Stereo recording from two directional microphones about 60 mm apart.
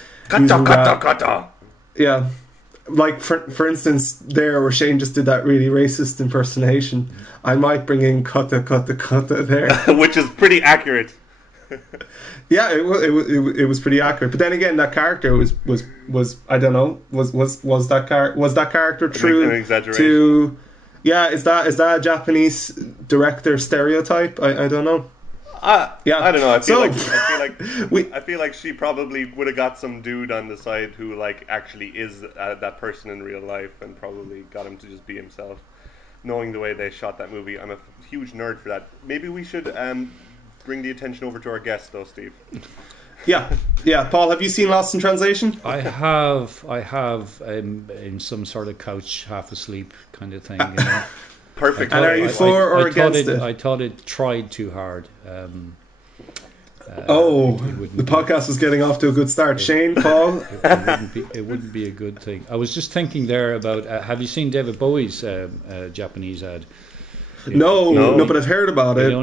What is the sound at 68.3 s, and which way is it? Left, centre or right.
A man's voice, centre.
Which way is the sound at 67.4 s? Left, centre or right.
Centre.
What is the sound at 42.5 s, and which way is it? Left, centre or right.
Speech, centre.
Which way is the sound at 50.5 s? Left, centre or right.
Centre.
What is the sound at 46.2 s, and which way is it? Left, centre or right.
Speech, centre.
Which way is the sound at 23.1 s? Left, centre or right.
Centre.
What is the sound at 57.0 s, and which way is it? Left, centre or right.
A man's voice, centre.